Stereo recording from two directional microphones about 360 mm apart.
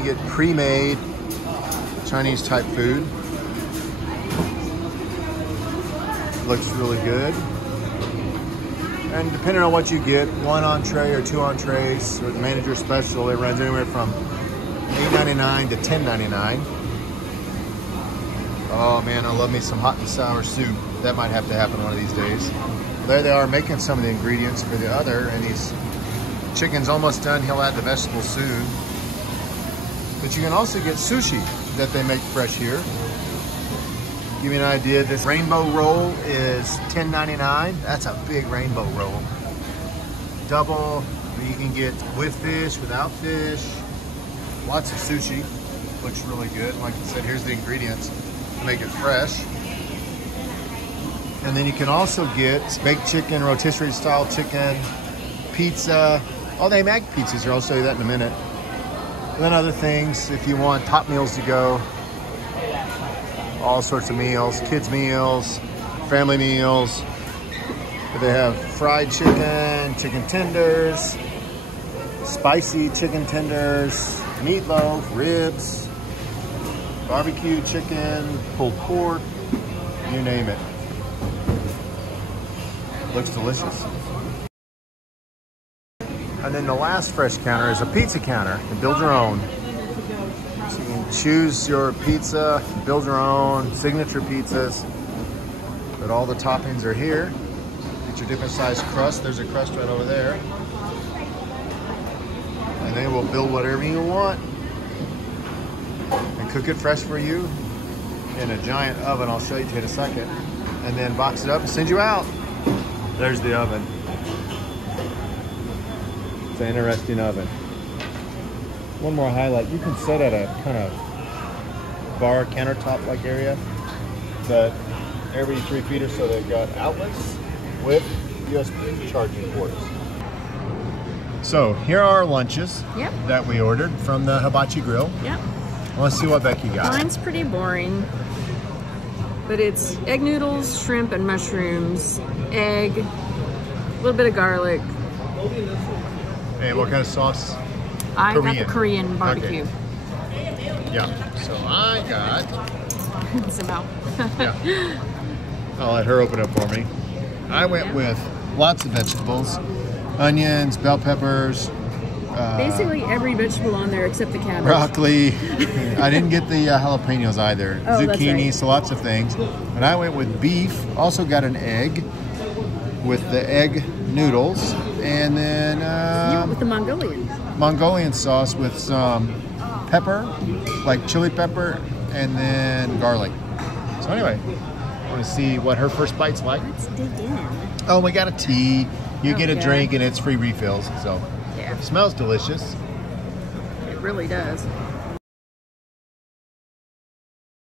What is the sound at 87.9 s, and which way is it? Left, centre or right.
Speech, centre.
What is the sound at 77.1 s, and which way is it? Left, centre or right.
Speech, centre.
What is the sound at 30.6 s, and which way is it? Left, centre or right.
Speech, centre.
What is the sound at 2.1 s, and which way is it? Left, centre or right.
Speech, centre.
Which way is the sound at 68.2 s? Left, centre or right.
Centre.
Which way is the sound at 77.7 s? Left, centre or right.
Right.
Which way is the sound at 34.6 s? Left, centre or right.
Centre.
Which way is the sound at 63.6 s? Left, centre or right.
Centre.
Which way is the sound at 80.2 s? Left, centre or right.
Centre.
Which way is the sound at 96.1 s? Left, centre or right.
Centre.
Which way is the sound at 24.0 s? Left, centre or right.
Centre.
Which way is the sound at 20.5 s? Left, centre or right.
Centre.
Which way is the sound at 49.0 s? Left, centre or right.
Centre.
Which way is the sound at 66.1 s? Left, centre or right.
Centre.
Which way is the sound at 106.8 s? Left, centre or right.
Centre.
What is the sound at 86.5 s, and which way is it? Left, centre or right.
Speech, centre.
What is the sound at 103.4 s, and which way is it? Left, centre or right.
Speech, centre.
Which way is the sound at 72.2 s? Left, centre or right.
Centre.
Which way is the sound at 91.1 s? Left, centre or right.
Centre.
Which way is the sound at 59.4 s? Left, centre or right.
Centre.